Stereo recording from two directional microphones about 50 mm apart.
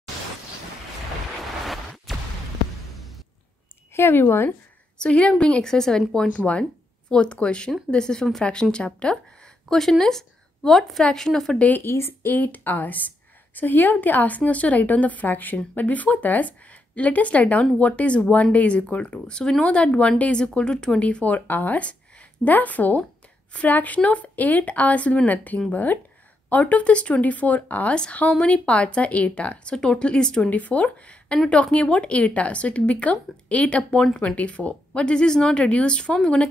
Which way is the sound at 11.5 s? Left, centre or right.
Left.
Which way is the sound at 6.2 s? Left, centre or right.
Left.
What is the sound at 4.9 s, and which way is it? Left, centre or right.
A woman's voice, left.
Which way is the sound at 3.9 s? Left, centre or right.
Left.